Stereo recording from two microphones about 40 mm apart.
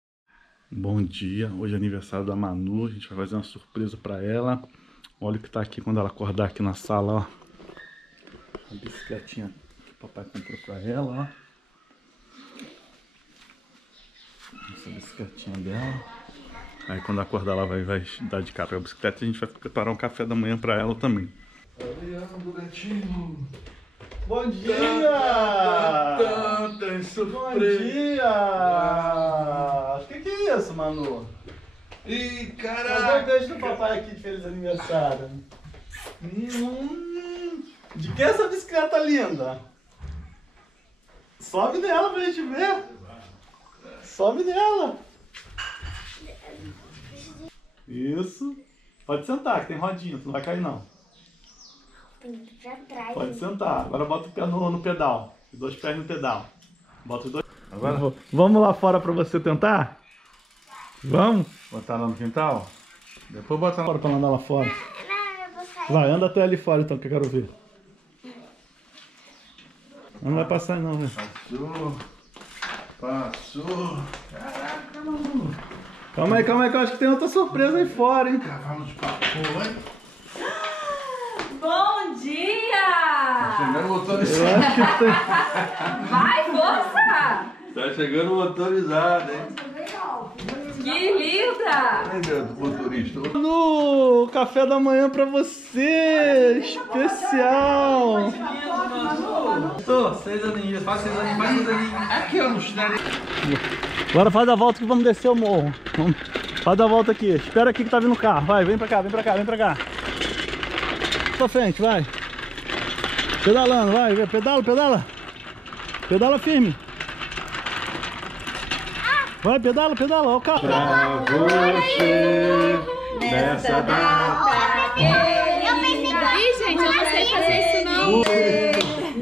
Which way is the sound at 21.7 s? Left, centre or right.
Centre.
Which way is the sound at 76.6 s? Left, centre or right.
Right.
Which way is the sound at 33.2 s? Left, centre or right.
Centre.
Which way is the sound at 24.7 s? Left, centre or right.
Left.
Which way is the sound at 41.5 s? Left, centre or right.
Centre.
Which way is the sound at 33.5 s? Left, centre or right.
Centre.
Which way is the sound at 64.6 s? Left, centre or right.
Centre.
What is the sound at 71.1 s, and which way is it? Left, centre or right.
Speech, left.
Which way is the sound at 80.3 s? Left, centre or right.
Left.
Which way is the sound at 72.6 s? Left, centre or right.
Left.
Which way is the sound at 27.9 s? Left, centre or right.
Centre.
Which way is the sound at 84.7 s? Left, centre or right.
Left.